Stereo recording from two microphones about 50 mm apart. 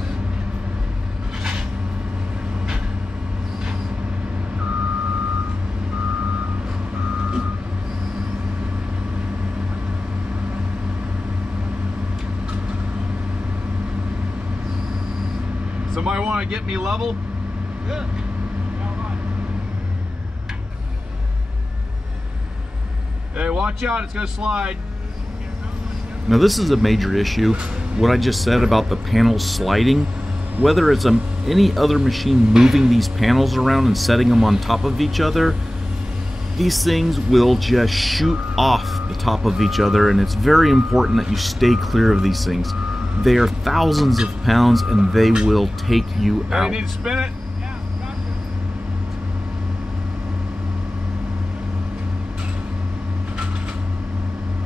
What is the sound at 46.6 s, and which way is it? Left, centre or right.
Speech, centre.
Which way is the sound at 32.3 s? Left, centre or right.
Centre.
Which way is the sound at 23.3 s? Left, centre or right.
Right.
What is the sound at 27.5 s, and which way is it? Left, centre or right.
Speech, right.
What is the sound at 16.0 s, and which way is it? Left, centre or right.
Speech, centre.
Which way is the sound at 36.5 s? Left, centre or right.
Centre.